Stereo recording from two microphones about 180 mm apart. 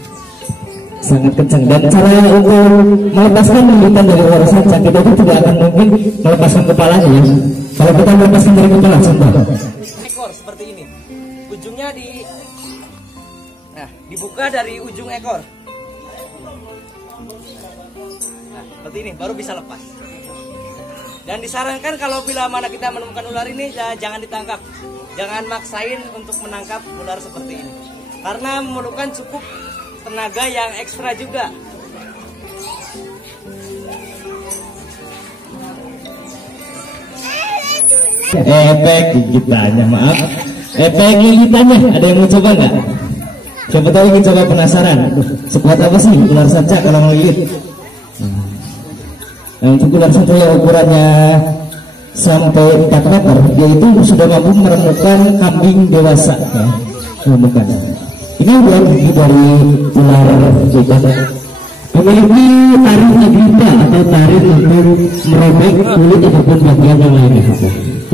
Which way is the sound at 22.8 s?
Centre (ahead or behind).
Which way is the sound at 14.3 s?
5° left (ahead or behind).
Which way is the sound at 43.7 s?
25° left (ahead or behind).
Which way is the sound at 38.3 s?
25° left (ahead or behind).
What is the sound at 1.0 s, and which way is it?
Speech, 15° left (ahead or behind).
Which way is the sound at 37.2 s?
40° right (ahead or behind).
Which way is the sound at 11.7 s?
5° left (ahead or behind).